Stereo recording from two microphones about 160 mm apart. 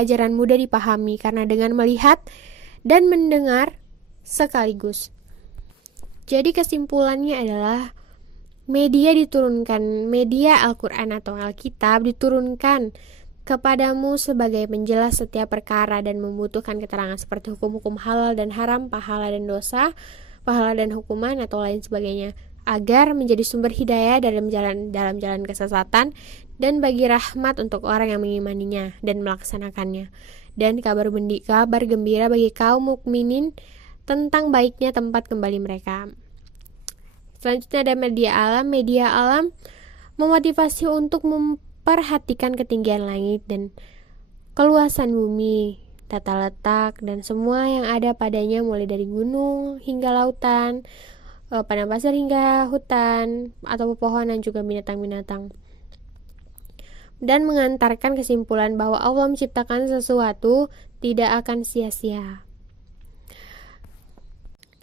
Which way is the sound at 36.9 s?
45° right (ahead or behind).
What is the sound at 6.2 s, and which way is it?
A woman's voice, 45° right (ahead or behind).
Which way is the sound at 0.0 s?
50° right (ahead or behind).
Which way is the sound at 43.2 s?
40° right (ahead or behind).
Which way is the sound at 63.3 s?
30° right (ahead or behind).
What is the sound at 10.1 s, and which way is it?
A woman's voice, 40° right (ahead or behind).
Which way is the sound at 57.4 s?
30° right (ahead or behind).